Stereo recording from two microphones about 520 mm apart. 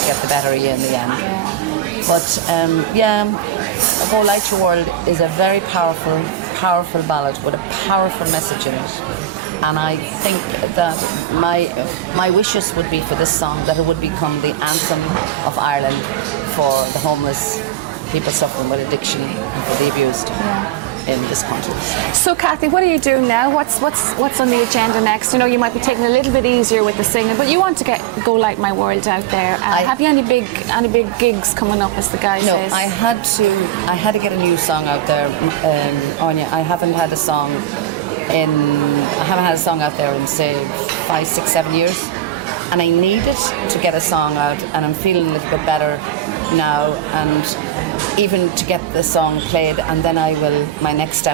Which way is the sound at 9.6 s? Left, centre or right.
Left.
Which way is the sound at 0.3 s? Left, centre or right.
Left.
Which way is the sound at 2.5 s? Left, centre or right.
Left.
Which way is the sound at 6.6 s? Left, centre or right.
Left.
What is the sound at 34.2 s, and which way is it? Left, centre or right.
A woman's voice, left.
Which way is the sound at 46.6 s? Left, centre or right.
Left.